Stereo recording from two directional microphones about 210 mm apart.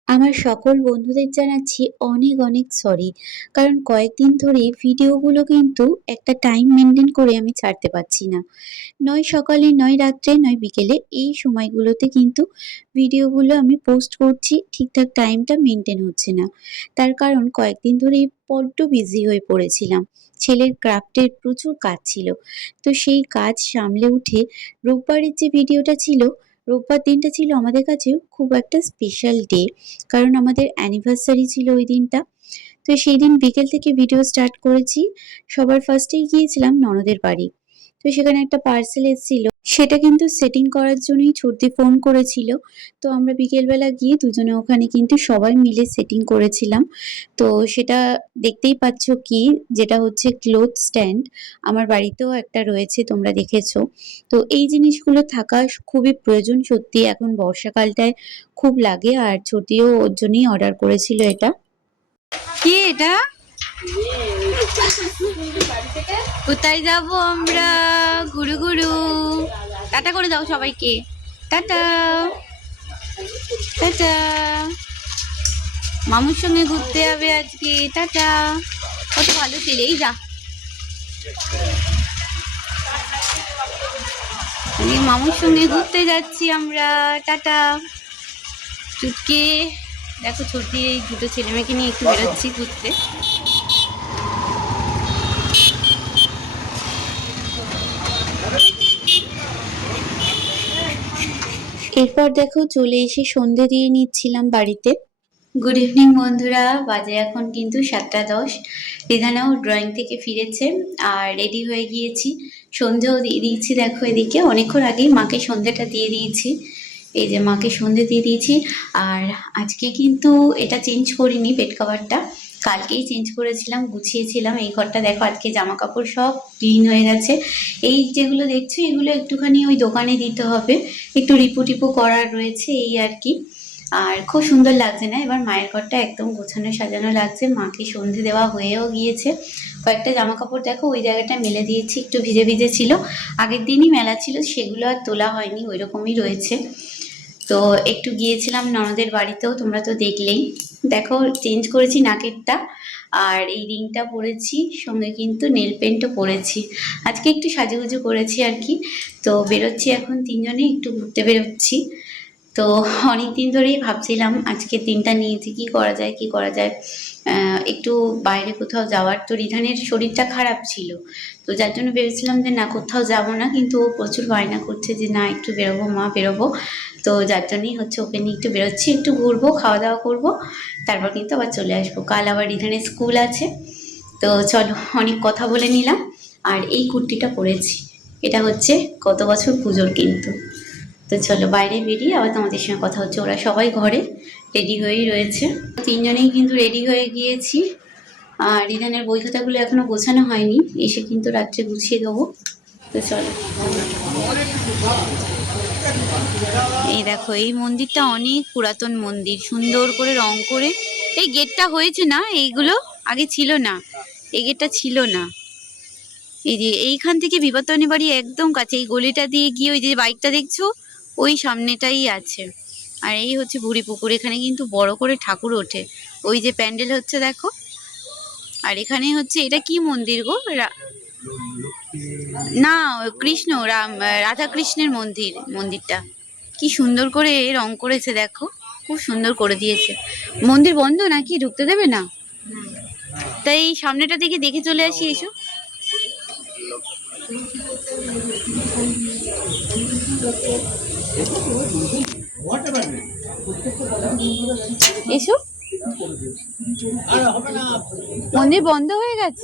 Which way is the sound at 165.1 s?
5° left (ahead or behind).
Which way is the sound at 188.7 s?
5° left (ahead or behind).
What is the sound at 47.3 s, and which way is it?
Speech, 35° right (ahead or behind).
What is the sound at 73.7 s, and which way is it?
A woman's voice, 15° left (ahead or behind).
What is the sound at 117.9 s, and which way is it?
A woman's voice, 10° left (ahead or behind).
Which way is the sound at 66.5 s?
5° left (ahead or behind).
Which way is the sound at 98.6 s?
30° right (ahead or behind).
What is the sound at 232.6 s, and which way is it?
Speech, 5° right (ahead or behind).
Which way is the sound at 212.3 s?
Centre (ahead or behind).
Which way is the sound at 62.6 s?
10° left (ahead or behind).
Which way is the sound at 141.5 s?
10° left (ahead or behind).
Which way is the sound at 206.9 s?
10° left (ahead or behind).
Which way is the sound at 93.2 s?
55° right (ahead or behind).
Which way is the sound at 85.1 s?
10° left (ahead or behind).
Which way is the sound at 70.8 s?
10° left (ahead or behind).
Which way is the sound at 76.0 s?
10° left (ahead or behind).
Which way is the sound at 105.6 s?
5° left (ahead or behind).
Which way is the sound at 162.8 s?
5° left (ahead or behind).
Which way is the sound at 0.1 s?
40° right (ahead or behind).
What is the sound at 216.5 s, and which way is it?
Speech, centre (ahead or behind).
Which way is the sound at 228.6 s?
5° left (ahead or behind).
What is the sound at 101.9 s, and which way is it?
Speech, 35° right (ahead or behind).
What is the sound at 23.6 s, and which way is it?
Speech, 40° right (ahead or behind).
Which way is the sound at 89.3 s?
5° left (ahead or behind).